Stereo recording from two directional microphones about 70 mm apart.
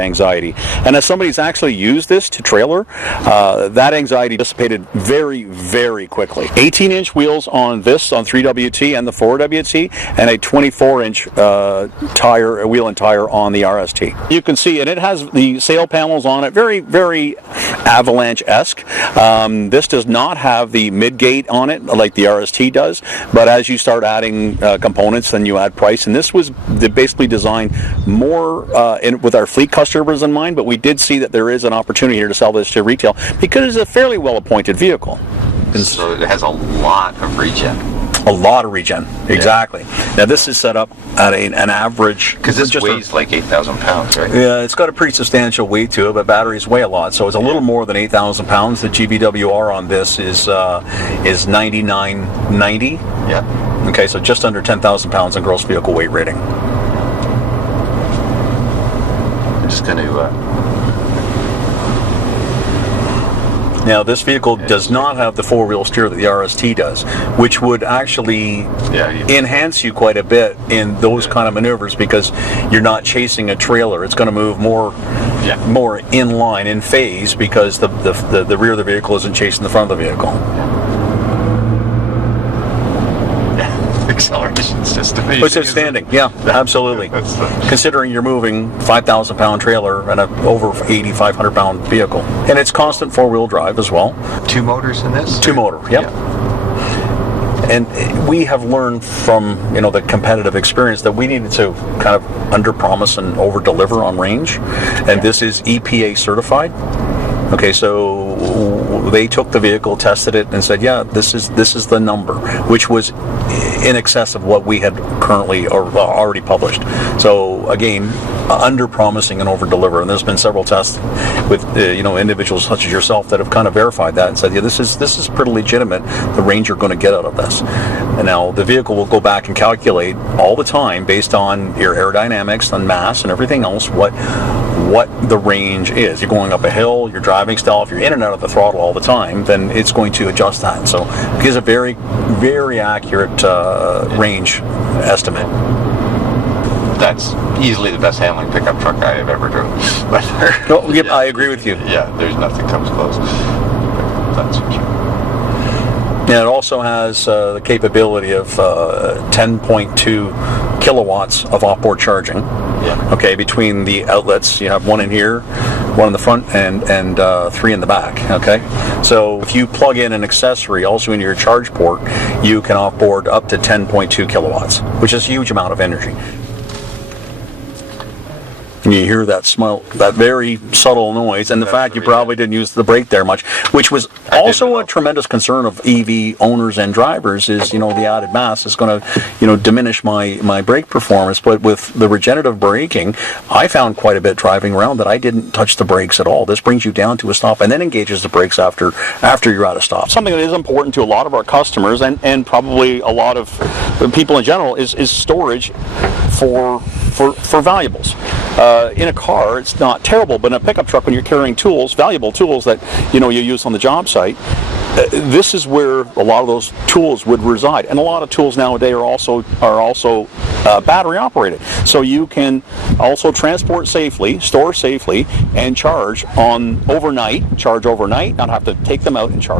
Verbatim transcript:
anxiety. And as somebody's actually used this to trailer, uh, that anxiety dissipated very, very quickly. eighteen inch wheels on this, on three W T and the four W T, and a twenty-four inch uh, tire, wheel and tire on the R S T. You can see, and it has the sail panels on it, very, very Avalanche-esque. Um, this does not have the mid-gate on it like the R S T does, but as you start adding uh, components, then you add price. And this was basically designed more uh, in, with our fleet customers in mind, but we did see that there is an opportunity here to sell this to retail because it's a fairly well-appointed vehicle. So it has a lot of regen. A lot of regen, exactly. Yeah. Now this is set up at a, an average... Because this just weighs a, like eight thousand pounds, right? Yeah, it's got a pretty substantial weight to it, but batteries weigh a lot, so it's a yeah. little more than eight thousand pounds. The G V W R on this is uh, is ninety-nine ninety. Yeah. Okay, so just under ten thousand pounds in gross vehicle weight rating. I'm just going to... Uh, Now this vehicle does not have the four-wheel steer that the R S T does, which would actually yeah, you enhance you quite a bit in those yeah. kind of maneuvers because you're not chasing a trailer. It's going to move more yeah. more in line, in phase, because the, the, the, the rear of the vehicle isn't chasing the front of the vehicle. Yeah, acceleration system. Which is standing, yeah, absolutely. The... Considering you're moving five thousand pound trailer and an over eighty-five hundred pound vehicle. And it's constant four-wheel drive as well. Two motors in this? Two motor, yep. yeah. And we have learned from, you know, the competitive experience that we needed to kind of under-promise and over-deliver on range. And yeah. this is E P A certified. Okay, so they took the vehicle, tested it, and said, yeah, this is this is the number, which was in excess of what we had currently or already published. So again, under promising and over deliver. And there's been several tests with uh, you know individuals such as yourself that have kind of verified that and said, yeah, this is this is pretty legitimate. The range you're going to get out of this. And now the vehicle will go back and calculate all the time based on your aerodynamics and mass and everything else what what the range is. You're going up a hill, you're driving style, if you're in and out of the throttle all the time, then it's going to adjust that. So it gives a very, very accurate uh, range estimate. That's easily the best handling pickup truck I have ever driven. But oh, yep, yeah, I agree with you. Yeah, there's nothing comes close. That's for sure. And it also has uh, the capability of uh, ten point two kilowatts of off-board charging. Yeah. Okay, between the outlets, you have one in here, one in the front, and and uh, three in the back. Okay, so if you plug in an accessory also into your charge port, you can off-board up to ten point two kilowatts, which is a huge amount of energy. And you hear that smell, that very subtle noise, and the That's fact you probably didn't use the brake there much, which was I also a tremendous concern of E V owners and drivers. Is you know the added mass is going to you know diminish my my brake performance. But with the regenerative braking, I found quite a bit driving around that I didn't touch the brakes at all. This brings you down to a stop and then engages the brakes after after you're at a stop. Something that is important to a lot of our customers and and probably a lot of people in general is is storage for for for valuables. Uh, in a car, it's not terrible, but in a pickup truck, when you're carrying tools, valuable tools that you know you use on the job site, uh, this is where a lot of those tools would reside. And a lot of tools nowadays are also are also uh, battery operated, so you can also transport safely, store safely, and charge on overnight. Charge overnight, not have to take them out and charge.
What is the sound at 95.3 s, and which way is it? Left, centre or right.
Speech, left.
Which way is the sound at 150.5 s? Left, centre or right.
Left.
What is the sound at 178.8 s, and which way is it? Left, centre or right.
Speech, left.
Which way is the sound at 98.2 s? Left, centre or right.
Left.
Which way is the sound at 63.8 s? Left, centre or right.
Left.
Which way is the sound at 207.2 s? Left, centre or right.
Left.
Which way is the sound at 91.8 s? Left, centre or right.
Left.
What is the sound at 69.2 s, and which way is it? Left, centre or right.
Speech, left.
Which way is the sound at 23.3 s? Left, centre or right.
Left.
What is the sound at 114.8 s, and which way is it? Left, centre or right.
Speech, left.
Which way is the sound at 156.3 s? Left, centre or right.
Left.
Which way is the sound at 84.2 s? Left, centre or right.
Left.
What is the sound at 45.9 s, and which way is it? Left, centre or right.
Speech, left.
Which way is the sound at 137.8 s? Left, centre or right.
Left.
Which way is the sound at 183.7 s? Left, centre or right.
Left.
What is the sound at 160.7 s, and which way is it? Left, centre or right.
Speech, left.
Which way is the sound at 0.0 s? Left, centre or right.
Left.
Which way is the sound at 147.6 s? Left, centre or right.
Left.